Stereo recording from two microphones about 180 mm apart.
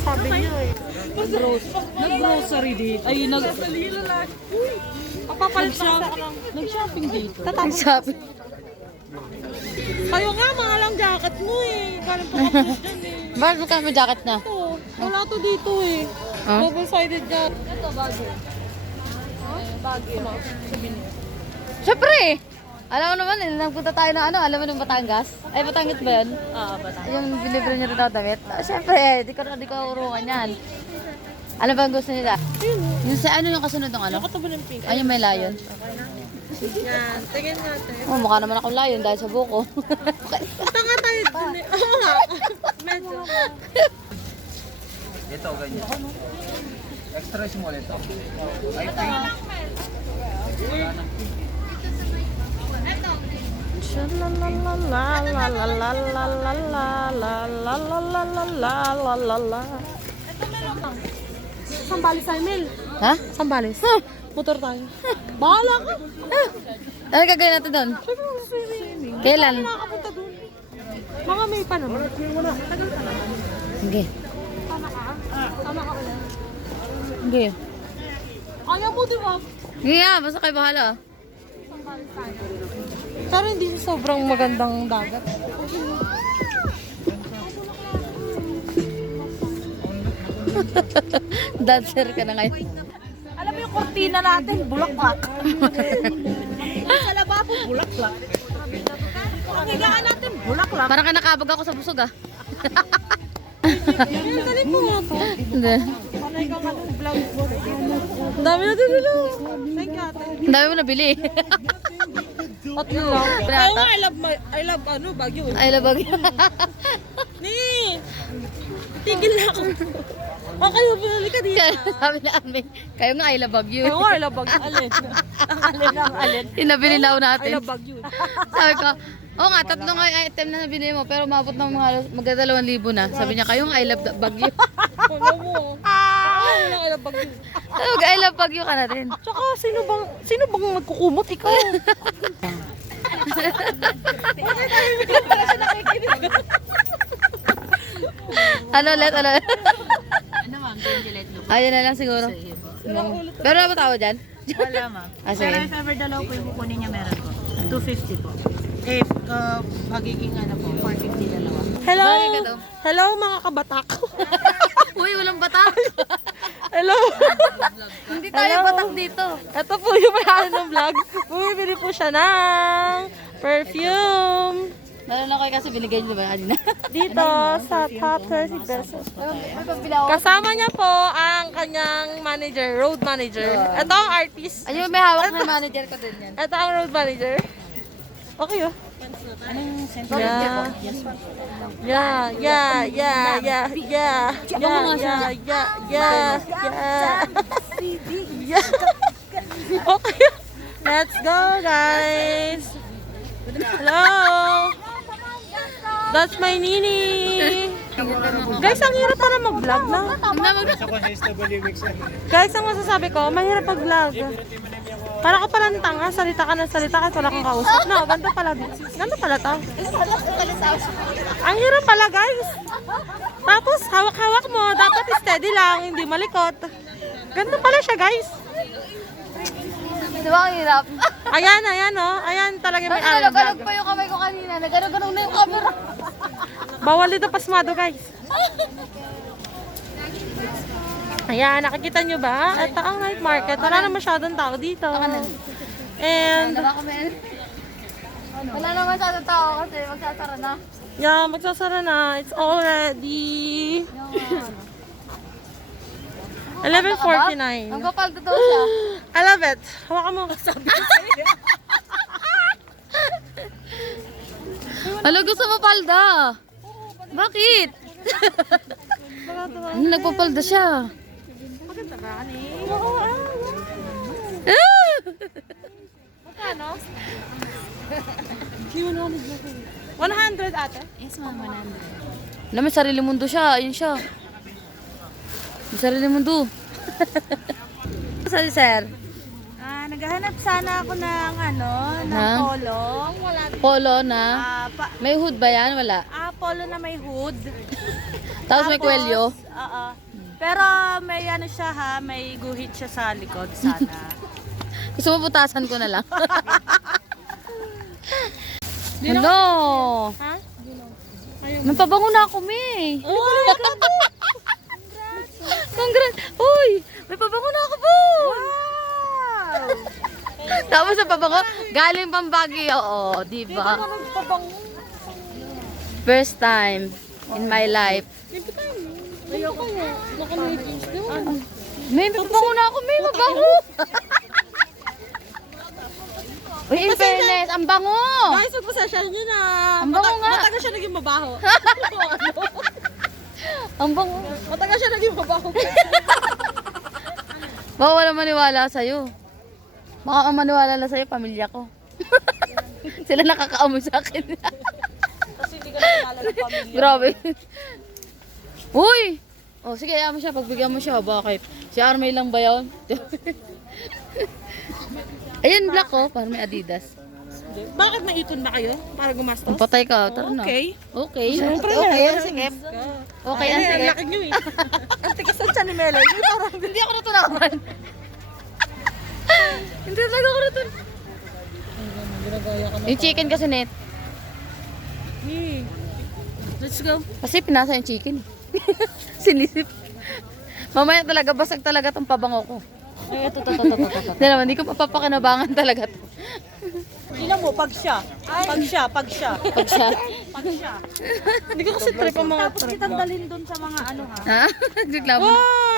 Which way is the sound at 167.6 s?
10° right (ahead or behind).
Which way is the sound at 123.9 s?
20° right (ahead or behind).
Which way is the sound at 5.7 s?
45° left (ahead or behind).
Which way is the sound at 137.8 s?
Centre (ahead or behind).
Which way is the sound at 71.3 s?
20° right (ahead or behind).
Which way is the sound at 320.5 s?
5° left (ahead or behind).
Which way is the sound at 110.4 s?
45° right (ahead or behind).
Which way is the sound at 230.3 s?
Centre (ahead or behind).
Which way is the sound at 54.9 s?
5° right (ahead or behind).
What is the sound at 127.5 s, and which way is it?
Speech, 10° left (ahead or behind).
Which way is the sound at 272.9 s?
40° right (ahead or behind).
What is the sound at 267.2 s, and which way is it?
Speech, 40° right (ahead or behind).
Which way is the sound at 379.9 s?
15° left (ahead or behind).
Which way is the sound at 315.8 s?
Centre (ahead or behind).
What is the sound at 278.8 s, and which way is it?
Speech, 25° right (ahead or behind).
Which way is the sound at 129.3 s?
55° right (ahead or behind).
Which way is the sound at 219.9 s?
40° left (ahead or behind).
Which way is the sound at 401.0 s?
60° left (ahead or behind).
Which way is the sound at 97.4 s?
30° right (ahead or behind).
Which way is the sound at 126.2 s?
35° right (ahead or behind).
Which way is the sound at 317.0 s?
10° left (ahead or behind).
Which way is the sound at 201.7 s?
Centre (ahead or behind).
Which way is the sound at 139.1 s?
15° right (ahead or behind).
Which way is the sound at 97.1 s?
60° right (ahead or behind).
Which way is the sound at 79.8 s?
60° left (ahead or behind).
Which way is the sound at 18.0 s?
20° right (ahead or behind).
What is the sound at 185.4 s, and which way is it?
A woman's voice, 20° left (ahead or behind).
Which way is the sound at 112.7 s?
20° left (ahead or behind).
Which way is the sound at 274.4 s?
50° right (ahead or behind).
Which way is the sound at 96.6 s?
45° right (ahead or behind).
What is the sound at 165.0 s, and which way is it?
Speech, 70° right (ahead or behind).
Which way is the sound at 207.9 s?
85° left.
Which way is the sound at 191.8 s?
5° right (ahead or behind).